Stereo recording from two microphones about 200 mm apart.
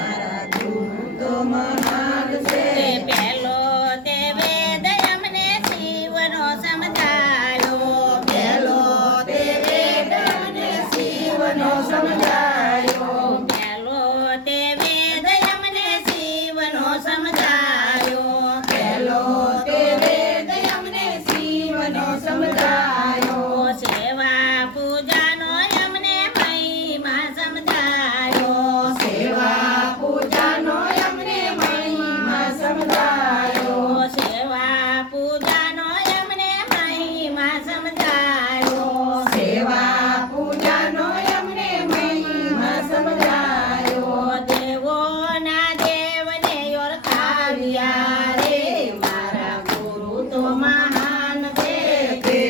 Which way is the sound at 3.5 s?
60° left (ahead or behind).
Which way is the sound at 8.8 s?
75° left (ahead or behind).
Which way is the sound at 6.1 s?
60° left (ahead or behind).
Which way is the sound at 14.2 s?
70° left (ahead or behind).